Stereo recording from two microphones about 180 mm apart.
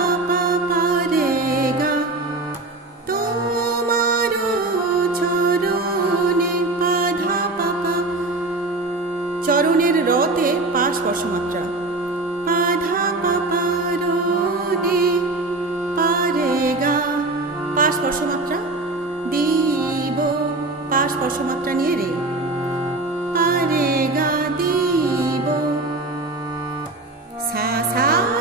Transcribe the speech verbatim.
চরণের রতে পা স্পর্শমাত্রা পাধা পাপা রে পা রে গা পা স্পর্শমাত্রা দিব পা স্পর্শমাত্রা নিয়ে রে পা রে গা দিব সা সা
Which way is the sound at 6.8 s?
50° right (ahead or behind).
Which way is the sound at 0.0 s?
55° right (ahead or behind).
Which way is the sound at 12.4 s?
50° right (ahead or behind).